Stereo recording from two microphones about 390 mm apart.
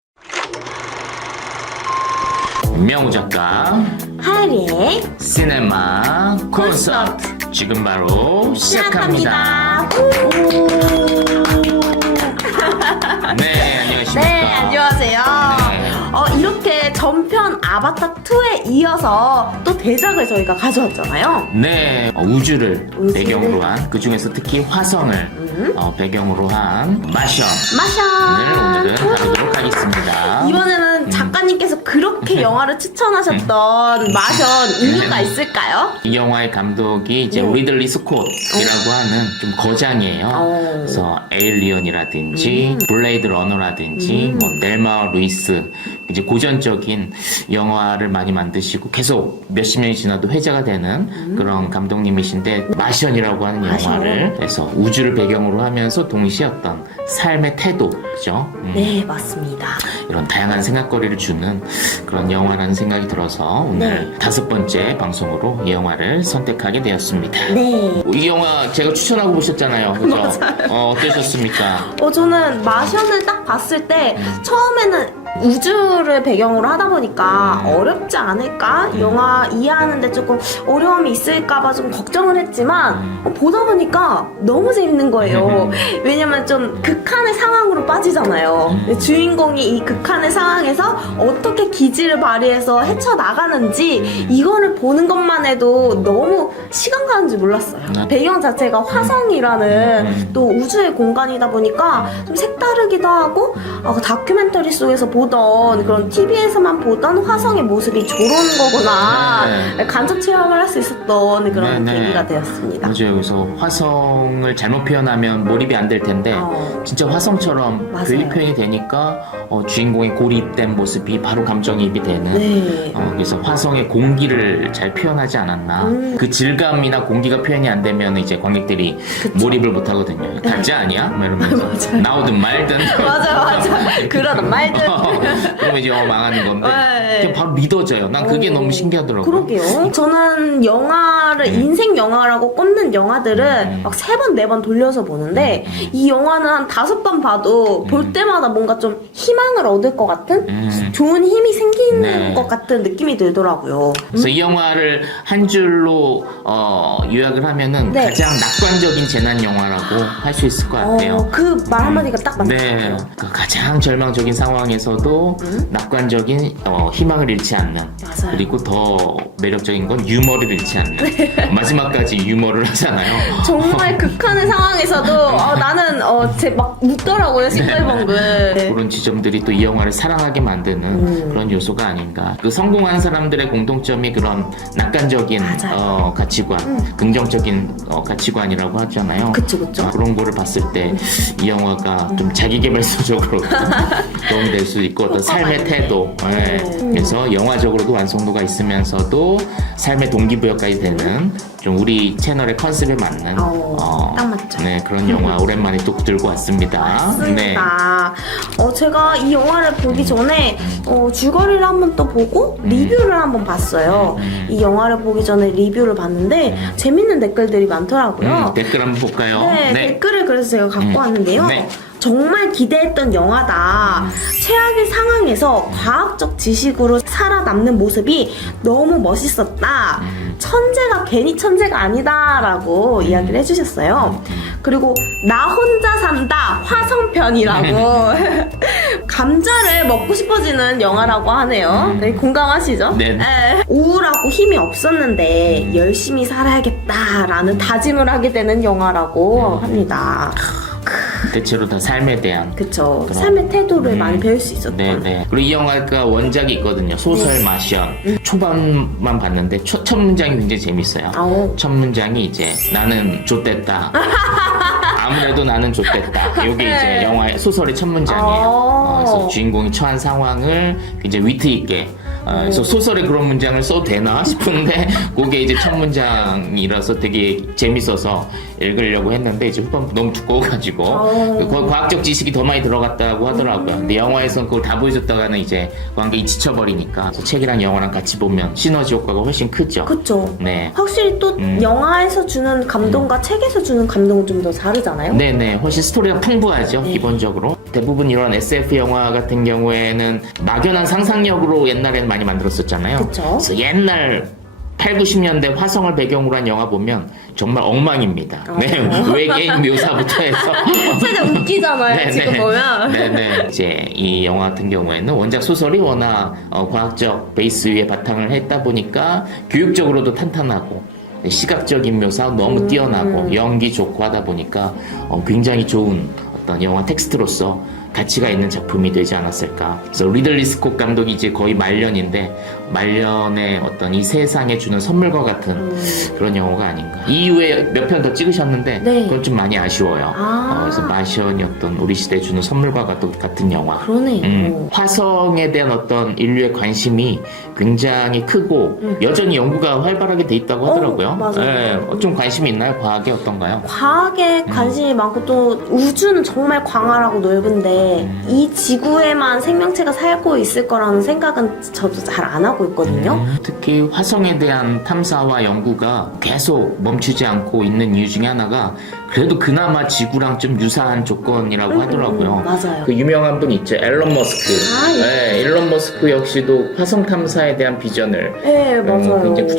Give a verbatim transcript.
명우 작가 하리의 시네마 콘서트 지금 바로 시작합니다. 네, 안녕하십니까. 네, 안녕하세요. 네. 어, 이렇게 전편 아바타 투에 이어서 또 대작을 저희가 가져왔잖아요. 네, 어, 우주를, 우주를 배경으로 한, 그 중에서 특히 화성을 음. 어, 배경으로 한 마션. 마션을 오늘은 다루도록 하겠습니다. 이번에는 작가님께서 그렇게 영화를 추천하셨던 마션 이유가 있을까요? 이 영화의 감독이 이제 네. 리들리 스콧이라고 어. 하는 좀 거장이에요. 어. 그래서 에일리언이라든지 음. 블레이드 러너라든지 음. 뭐 델마 루이스 이제 고전적인 영화를 많이 만드시고 계속 몇십 년이 지나도 회자가 되는 음. 그런 감독님이신데 마션이라고 하는 마션. 영화를 해서 우주를 배경으로 하면서 동시에 어떤 삶의 태도죠. 음. 네, 맞습니다. 이런 다양한 생각거리를 주는 그런 영화라는 생각이 들어서 오늘 네. 다섯 번째 방송으로 이 영화를 선택하게 되었습니다. 네. 이 영화 제가 추천하고 보셨잖아요. 그죠? 맞아요. 어, 어떠셨습니까? 어, 저는 마션을 딱 봤을 때 음. 처음에는 우주를 배경으로 하다 보니까 음. 어렵지 않을까? 음. 영화 이해하는데 조금 어려움이 있을까봐 좀 걱정을 했지만 음. 어, 보다 보니까 너무 재밌는 거예요. 음. 왜냐면 좀 극한의 상황으로 빠지잖아요. 음. 주인공이 이 극한의 상황에서 어떻게 기지를 발휘해서 헤쳐나가는지 음. 이거를 보는 것만 해도 너무 시간 가는 줄 몰랐어요. 음. 배경 자체가 화성이라는 음. 또 우주의 공간이다 보니까 좀 색다르기도 하고 아, 그 다큐멘터리 속에서 보던 그런 티비에서만 보던 화성의 모습이 저런 거구나 네. 간접 체험을 할 수 있었던 그런 네, 계기가 네. 되었습니다. 맞아요. 그래서 화성을 잘못 표현하면 몰입이 안 될 텐데 어. 진짜 화성처럼 교육 표현이 되니까 어, 주인공의 고립된 모습이 바로 감정이입이 되는 네. 어, 그래서 화성의 공기를 잘 표현하지 않았나 음. 그 질감이나 공기가 표현이 안 되면 이제 관객들이 그쵸. 몰입을 못 하거든요. 가짜 아니야? 막 이러면서 나오든 말든 맞아 맞아 그러든 말든 그러면 이제 영화 망하는 건데 네. 바로 믿어져요. 난 그게 오. 너무 신기하더라고요. 그러게요. 저는 영화를 음. 인생 영화라고 꼽는 영화들은 음. 막 세 번, 네 번 돌려서 보는데 음. 이 영화는 한 다섯 번 봐도 음. 볼 때마다 뭔가 좀 희망을 얻을 것 같은 음. 좋은 힘이 생기는 네. 것 같은 느낌이 들더라고요. 그래서 음. 이 영화를 한 줄로 어, 요약을 하면은 네. 가장 낙관적인 재난 영화라고 할 수 있을 것 같아요. 어, 그 말 한마디가 음. 딱 맞는 것 같아요. 네. 그 가장 절망적인 상황에서도 음? 낙관적인 어, 희망을 잃지 않는 맞아요. 그리고 더 매력적인 건 유머를 잃지 않는 네. 마지막까지 유머를 하잖아요. 정말 극한의 상황에서도 어, 나는 어, 제 막 웃더라고요. 싱글벙글 네. 그런 지점들이 또 이 영화를 사랑하게 만드는 음. 그런 요소가 아닌가. 그 성공한 사람들의 공통점이 그런 낙관적인 어, 가치관 음. 긍정적인 어, 가치관이라고 하잖아요. 그쵸 그쵸. 어, 그런 거를 봤을 때 이 영화가 음. 좀 자기계발서적으로 도움이 될 수 있고 어떤 삶의 태도 네. 음. 그래서 영화적으로도 완성도가 있으면서도 삶의 동기부여까지 되는 좀 우리 채널의 컨셉에 맞는 오, 어, 딱 맞죠. 네, 그런 영화 오랜만에 또 들고 왔습니다. 맞습니다. 네. 어, 제가 이 영화를 보기 전에 어, 줄거리를 한번 또 보고 리뷰를 한번 봤어요. 음. 이 영화를 보기 전에 리뷰를 봤는데 음. 재밌는 댓글들이 많더라고요. 음, 댓글 한번 볼까요? 네, 네, 댓글을 그래서 제가 갖고 음. 왔는데요. 네. 정말 기대했던 영화다. 음. 최악의 상황에서 과학적 지식으로 살아남는 모습이 너무 멋있었다. 음. 천재가 괜히 천재가 아니다 라고 음. 이야기를 해주셨어요. 음. 그리고 나 혼자 산다 화성편이라고 감자를 먹고 싶어지는 영화라고 하네요. 음. 네, 공감하시죠? 네. 네. 우울하고 힘이 없었는데 열심히 살아야겠다라는 다짐을 하게 되는 영화라고 음. 합니다. 대체로 다 삶에 대한 그쵸 그런, 삶의 태도를 음, 많이 배울 수 있었던. 네네. 그리고 이 영화가 원작이 있거든요. 소설 네. 마션. 음. 초반만 봤는데 첫, 첫 문장이 굉장히 재밌어요. 오. 첫 문장이 이제 나는 좆됐다. 아무래도 나는 좆됐다. 이게 네. 이제 영화의 소설의 첫 문장이에요. 어, 그래서 주인공이 처한 상황을 굉장히 위트 있게 어, 그래서 소설에 그런 문장을 써도 되나 싶은데 그게 이제 첫 문장이라서 되게 재밌어서 읽으려고 했는데 이제 후반 너무 두꺼워가지고 어... 과학적 지식이 더 많이 들어갔다고 하더라고요. 음... 근데 영화에서는 그걸 다 보여줬다가는 이제 관객이 지쳐버리니까 책이랑 영화랑 같이 보면 시너지 효과가 훨씬 크죠. 그쵸. 네. 확실히 또 음... 영화에서 주는 감동과 음... 책에서 주는 감동은 좀 더 다르잖아요. 네네. 훨씬 스토리가 풍부하죠. 네. 기본적으로. 대부분 이런 에스에프 영화 같은 경우에는 막연한 상상력으로 옛날에는 많이 만들었었잖아요. 그쵸? 그래서 옛날 팔, 구십 년대 화성을 배경으로 한 영화 보면 정말 엉망입니다. 어. 네, 외계인 묘사부터 해서 살짝 웃기잖아요. 네네. 지금 보면. 네네. 이제 이 영화 같은 경우에는 원작 소설이 워낙 어, 과학적 베이스 위에 바탕을 했다 보니까 교육적으로도 탄탄하고 시각적인 묘사 너무 음. 뛰어나고 연기 좋고 하다 보니까 어, 굉장히 좋은 어떤 영화 텍스트로서 가치가 있는 작품이 되지 않았을까. 그래서 리들리 스콧 감독이 이제 거의 말년인데 말년의 어떤 이 세상에 주는 선물과 같은 음. 그런 영화가 아닌가. 이후에 몇 편 더 찍으셨는데 네. 그건 좀 많이 아쉬워요. 아. 어, 그래서 마션이 어떤 우리 시대에 주는 선물과 같은 영화. 그러네요. 음, 화성에 대한 어떤 인류의 관심이 굉장히 크고 음. 여전히 연구가 활발하게 돼 있다고 하더라고요. 어, 맞아요. 네, 좀 관심이 있나요? 과학에 어떤가요? 과학에 관심이 음. 많고 또 우주는 정말 광활하고 넓은데 음. 이 지구에만 생명체가 살고 있을 거라는 생각은 저도 잘 안 하고 있거든요. 음. 특히 화성에 대한 탐사와 연구가 계속 멈추지 않고 있는 이유 중에 하나가 그래도 그나마 지구랑 좀 유사한 조건이라고 음, 하더라고요. 맞아요. 그 유명한 분 있죠. 앨런 머스크. 아, 예. 네, 앨런 머스크 역시도 화성 탐사에 대한 비전을 네, 맞아요. 음, 굉장히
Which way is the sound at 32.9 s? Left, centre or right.
Left.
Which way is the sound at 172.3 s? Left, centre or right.
Right.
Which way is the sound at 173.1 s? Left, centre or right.
Left.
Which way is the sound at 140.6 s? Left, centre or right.
Left.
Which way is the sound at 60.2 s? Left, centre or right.
Right.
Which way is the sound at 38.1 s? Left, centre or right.
Centre.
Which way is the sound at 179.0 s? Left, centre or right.
Right.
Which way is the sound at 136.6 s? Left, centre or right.
Left.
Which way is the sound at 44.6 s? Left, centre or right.
Right.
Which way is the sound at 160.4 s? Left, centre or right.
Right.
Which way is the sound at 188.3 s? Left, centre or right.
Right.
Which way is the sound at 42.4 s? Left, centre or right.
Right.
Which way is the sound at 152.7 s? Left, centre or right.
Left.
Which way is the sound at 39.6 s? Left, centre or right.
Right.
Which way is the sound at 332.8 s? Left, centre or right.
Right.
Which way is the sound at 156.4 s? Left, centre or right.
Right.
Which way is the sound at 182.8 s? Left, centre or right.
Right.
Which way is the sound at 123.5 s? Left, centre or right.
Right.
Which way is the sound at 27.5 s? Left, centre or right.
Centre.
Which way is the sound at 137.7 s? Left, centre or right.
Right.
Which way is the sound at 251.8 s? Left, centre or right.
Right.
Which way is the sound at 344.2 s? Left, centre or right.
Right.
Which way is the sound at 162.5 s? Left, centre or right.
Right.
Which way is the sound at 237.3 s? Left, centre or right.
Left.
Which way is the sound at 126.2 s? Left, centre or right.
Right.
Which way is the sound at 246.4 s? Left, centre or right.
Left.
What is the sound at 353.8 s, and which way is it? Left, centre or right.
A woman's voice, left.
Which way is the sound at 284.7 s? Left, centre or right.
Right.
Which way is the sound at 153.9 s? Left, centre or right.
Right.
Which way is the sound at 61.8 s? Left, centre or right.
Right.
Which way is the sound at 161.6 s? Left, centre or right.
Centre.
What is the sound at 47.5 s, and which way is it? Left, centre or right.
Speech, right.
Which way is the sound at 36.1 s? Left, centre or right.
Right.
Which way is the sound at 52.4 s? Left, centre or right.
Right.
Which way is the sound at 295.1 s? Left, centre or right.
Right.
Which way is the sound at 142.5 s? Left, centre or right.
Left.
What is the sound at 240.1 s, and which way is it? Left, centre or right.
A woman's voice, left.